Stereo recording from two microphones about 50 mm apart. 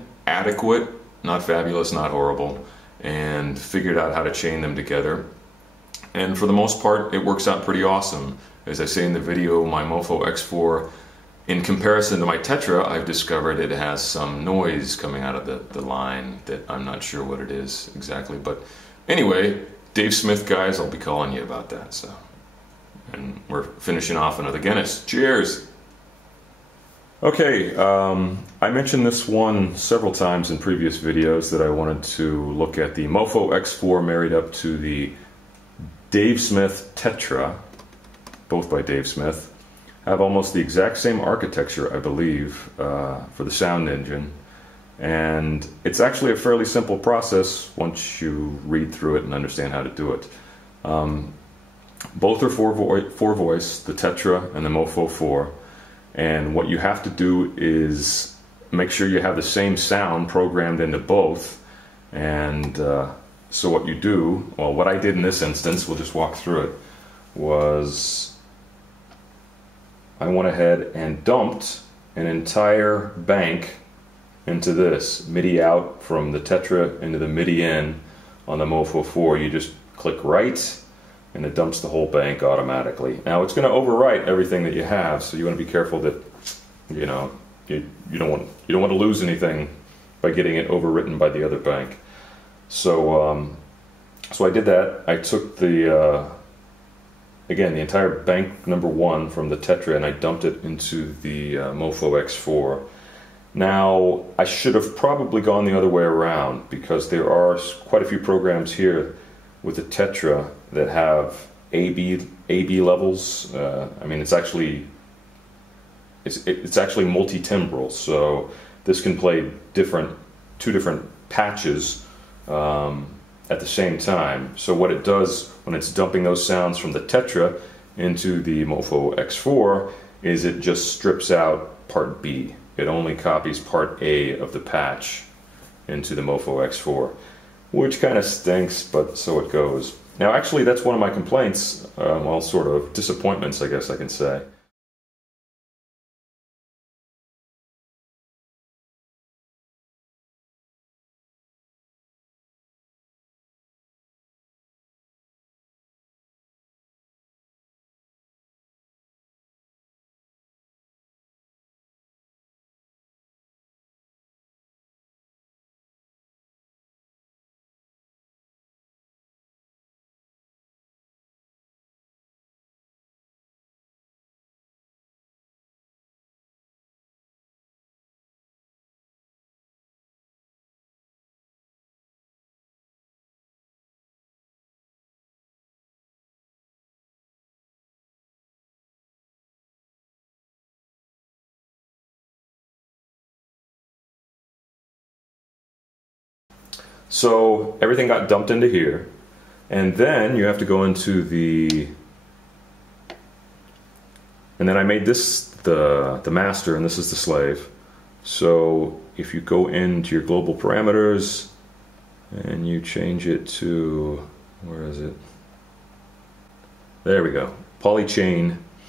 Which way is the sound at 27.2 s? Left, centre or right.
Left.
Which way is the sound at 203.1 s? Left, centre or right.
Centre.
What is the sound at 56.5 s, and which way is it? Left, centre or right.
Speech, left.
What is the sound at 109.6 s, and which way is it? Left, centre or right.
Speech, left.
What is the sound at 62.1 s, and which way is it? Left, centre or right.
Speech, left.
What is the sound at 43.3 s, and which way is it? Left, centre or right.
Speech, left.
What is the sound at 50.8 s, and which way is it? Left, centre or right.
Speech, left.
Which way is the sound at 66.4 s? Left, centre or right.
Centre.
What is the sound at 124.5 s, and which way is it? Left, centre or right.
Speech, left.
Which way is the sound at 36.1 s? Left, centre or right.
Left.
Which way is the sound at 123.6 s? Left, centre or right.
Left.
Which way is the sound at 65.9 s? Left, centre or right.
Left.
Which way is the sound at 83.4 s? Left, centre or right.
Left.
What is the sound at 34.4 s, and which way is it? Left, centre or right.
Speech, left.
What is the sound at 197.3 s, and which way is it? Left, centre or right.
Speech, centre.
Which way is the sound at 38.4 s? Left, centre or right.
Left.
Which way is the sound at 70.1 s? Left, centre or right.
Centre.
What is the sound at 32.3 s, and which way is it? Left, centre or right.
Speech, centre.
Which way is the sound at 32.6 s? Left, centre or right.
Left.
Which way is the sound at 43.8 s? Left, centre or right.
Left.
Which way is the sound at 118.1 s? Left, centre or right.
Centre.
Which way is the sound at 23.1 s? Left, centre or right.
Centre.